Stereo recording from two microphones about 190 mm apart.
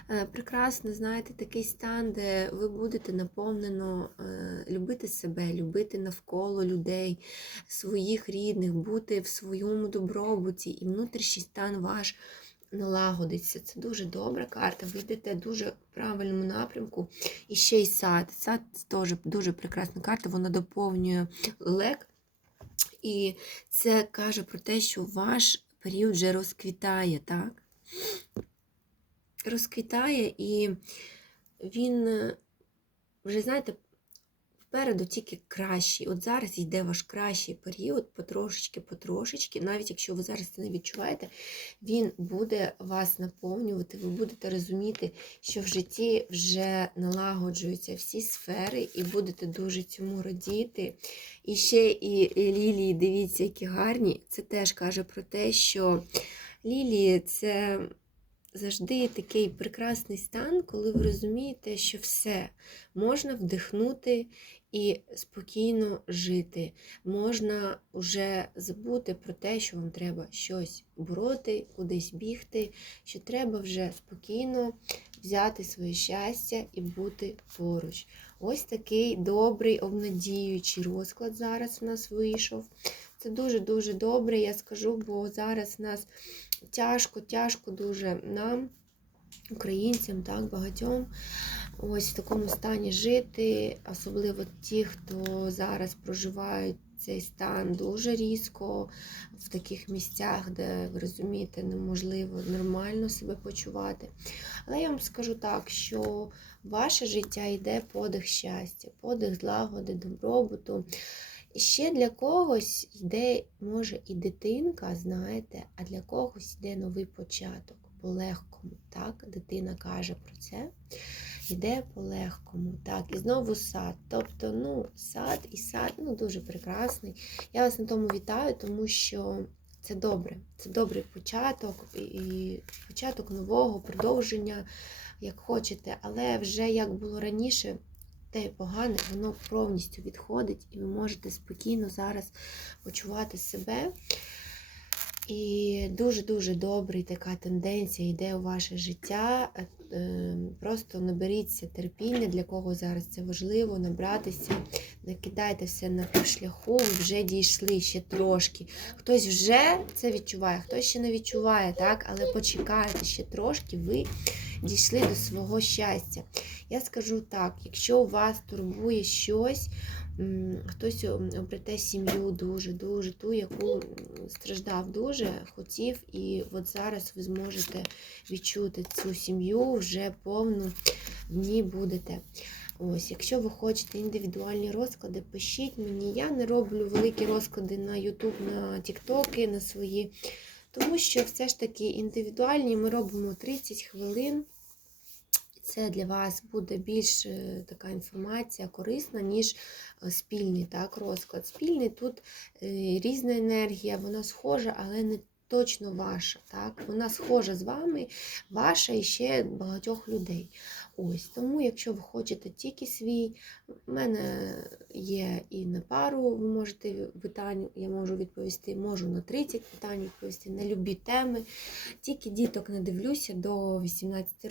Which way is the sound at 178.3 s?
50° left (ahead or behind).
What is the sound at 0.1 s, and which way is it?
A woman's voice, 60° left (ahead or behind).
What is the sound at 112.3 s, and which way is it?
Speech, 45° left (ahead or behind).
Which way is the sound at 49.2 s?
50° left (ahead or behind).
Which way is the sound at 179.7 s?
50° left (ahead or behind).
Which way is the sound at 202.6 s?
50° left (ahead or behind).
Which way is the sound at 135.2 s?
50° left (ahead or behind).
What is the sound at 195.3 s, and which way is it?
Speech, 55° left (ahead or behind).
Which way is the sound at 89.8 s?
45° left (ahead or behind).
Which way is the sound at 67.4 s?
55° left (ahead or behind).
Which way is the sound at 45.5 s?
50° left (ahead or behind).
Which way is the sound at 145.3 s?
50° left (ahead or behind).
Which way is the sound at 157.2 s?
50° left (ahead or behind).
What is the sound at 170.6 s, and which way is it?
Speech, 50° left (ahead or behind).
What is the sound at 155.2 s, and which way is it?
Speech, 50° left (ahead or behind).